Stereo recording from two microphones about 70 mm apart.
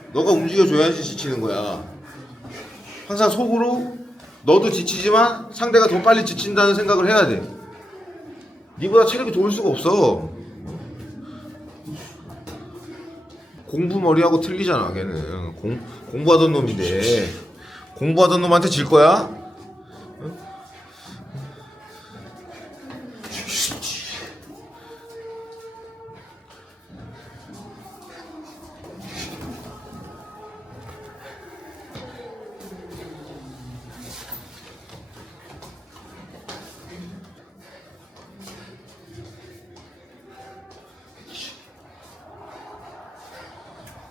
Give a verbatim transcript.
너가 움직여줘야지 지치는 거야. 항상 속으로 너도 지치지만 상대가 더 빨리 지친다는 생각을 해야 돼. 니보다 체력이 좋을 수가 없어. 공부머리하고 틀리잖아. 걔는 공, 공부하던 놈인데 공부하던 놈한테 질 거야? 응?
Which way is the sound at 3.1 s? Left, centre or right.
Centre.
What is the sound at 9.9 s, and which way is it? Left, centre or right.
A man's voice, centre.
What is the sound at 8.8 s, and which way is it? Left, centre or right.
A man's voice, centre.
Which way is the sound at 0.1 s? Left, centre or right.
Centre.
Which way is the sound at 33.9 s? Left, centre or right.
Centre.